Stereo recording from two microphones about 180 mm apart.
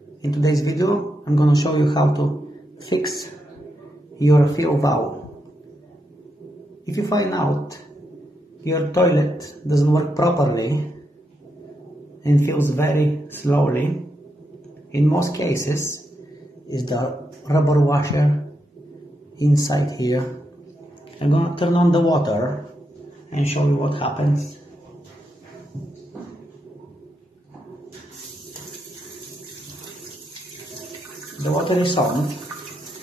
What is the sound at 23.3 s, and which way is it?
A man's voice, 35° left (ahead or behind).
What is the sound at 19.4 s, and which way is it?
A man's voice, 20° left (ahead or behind).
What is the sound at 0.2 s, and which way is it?
Speech, 20° left (ahead or behind).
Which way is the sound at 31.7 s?
25° left (ahead or behind).